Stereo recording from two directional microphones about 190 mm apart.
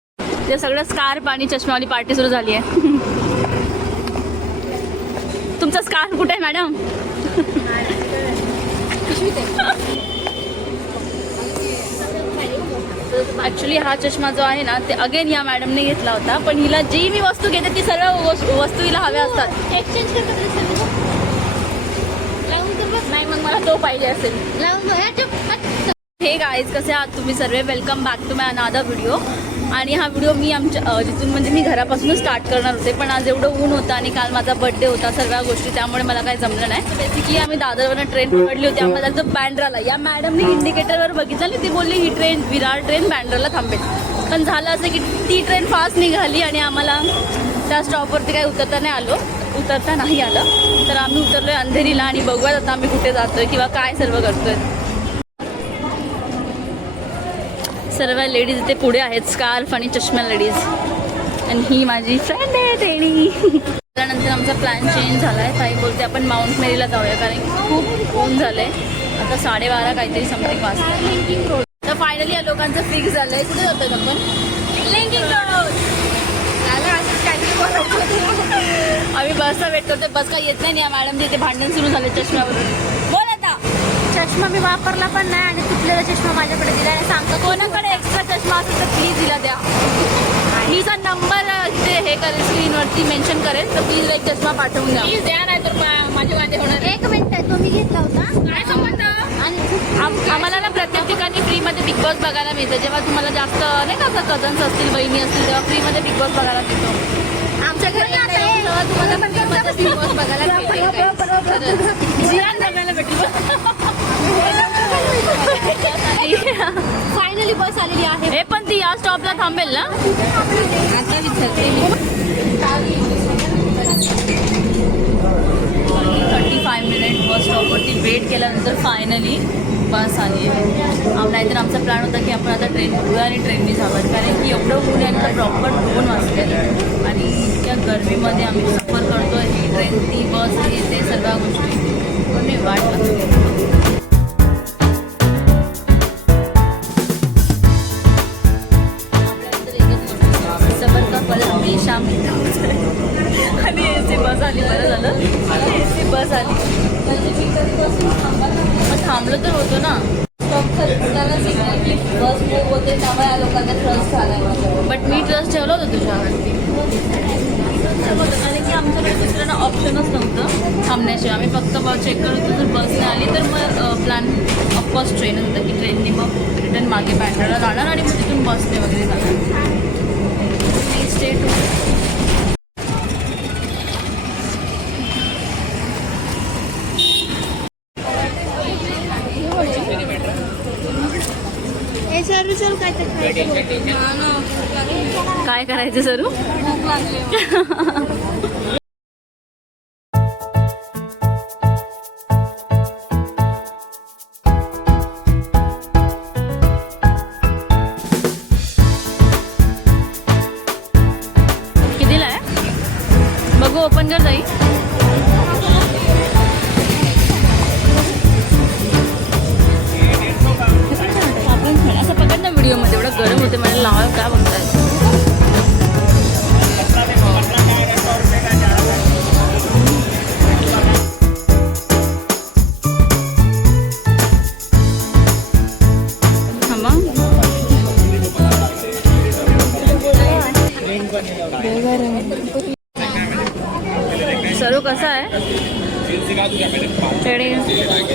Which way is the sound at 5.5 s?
10° right (ahead or behind).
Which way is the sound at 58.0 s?
5° right (ahead or behind).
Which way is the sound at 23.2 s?
20° right (ahead or behind).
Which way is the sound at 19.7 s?
35° left (ahead or behind).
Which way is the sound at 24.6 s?
55° left (ahead or behind).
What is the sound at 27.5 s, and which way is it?
A woman's voice, 5° left (ahead or behind).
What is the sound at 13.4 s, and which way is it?
A woman's voice, centre (ahead or behind).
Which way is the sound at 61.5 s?
20° right (ahead or behind).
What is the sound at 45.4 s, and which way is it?
Speech, 5° left (ahead or behind).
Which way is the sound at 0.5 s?
15° right (ahead or behind).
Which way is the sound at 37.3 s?
Centre (ahead or behind).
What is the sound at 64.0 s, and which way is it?
Speech, centre (ahead or behind).